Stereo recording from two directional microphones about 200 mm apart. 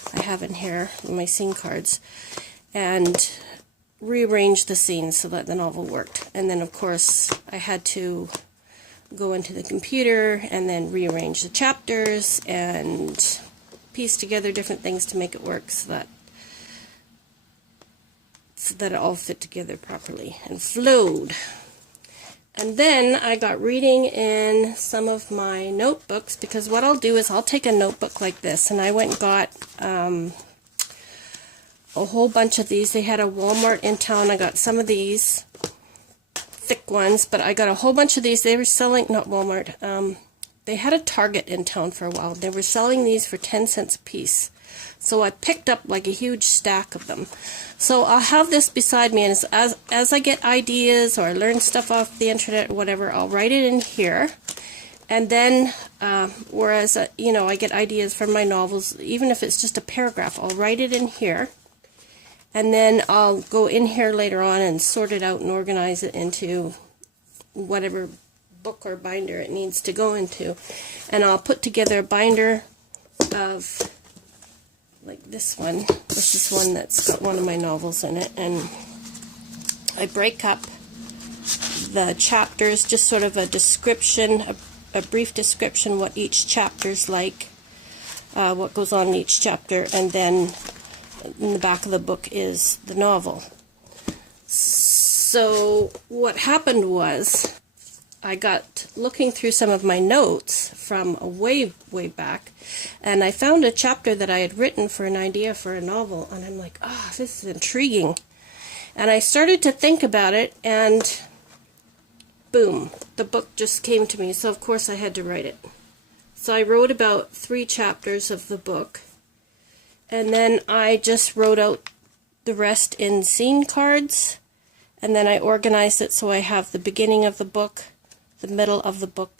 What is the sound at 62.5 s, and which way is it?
Speech, 50° right (ahead or behind).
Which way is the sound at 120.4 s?
50° right (ahead or behind).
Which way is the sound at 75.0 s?
45° right (ahead or behind).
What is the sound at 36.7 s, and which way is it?
Speech, 50° right (ahead or behind).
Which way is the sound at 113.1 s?
50° right (ahead or behind).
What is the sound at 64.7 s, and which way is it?
Speech, 50° right (ahead or behind).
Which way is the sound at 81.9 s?
40° right (ahead or behind).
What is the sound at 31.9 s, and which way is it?
Speech, 45° right (ahead or behind).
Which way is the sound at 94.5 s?
50° right (ahead or behind).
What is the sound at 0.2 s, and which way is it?
Speech, 45° right (ahead or behind).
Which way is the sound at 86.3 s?
40° right (ahead or behind).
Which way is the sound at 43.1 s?
45° right (ahead or behind).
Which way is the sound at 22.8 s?
45° right (ahead or behind).